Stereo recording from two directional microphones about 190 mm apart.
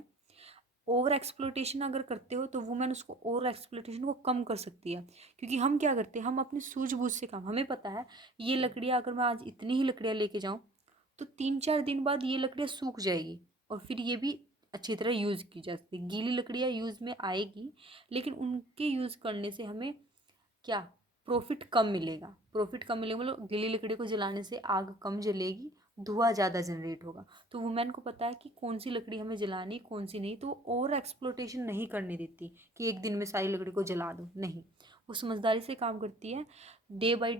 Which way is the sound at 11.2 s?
35° right (ahead or behind).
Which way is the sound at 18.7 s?
30° right (ahead or behind).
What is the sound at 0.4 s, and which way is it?
Speech, 35° right (ahead or behind).